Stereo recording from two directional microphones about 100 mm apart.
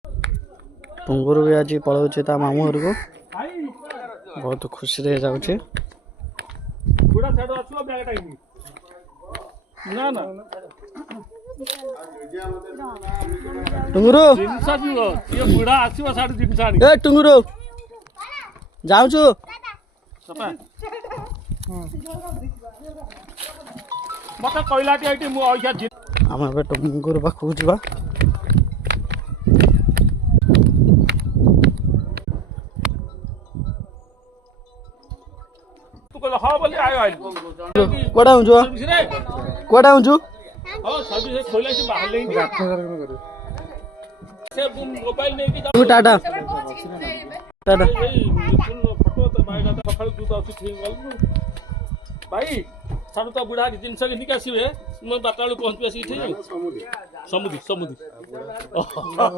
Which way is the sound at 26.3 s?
45° left (ahead or behind).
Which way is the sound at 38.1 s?
55° left (ahead or behind).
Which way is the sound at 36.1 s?
25° left (ahead or behind).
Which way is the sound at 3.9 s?
5° left (ahead or behind).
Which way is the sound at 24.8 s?
15° right (ahead or behind).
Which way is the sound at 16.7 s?
40° left (ahead or behind).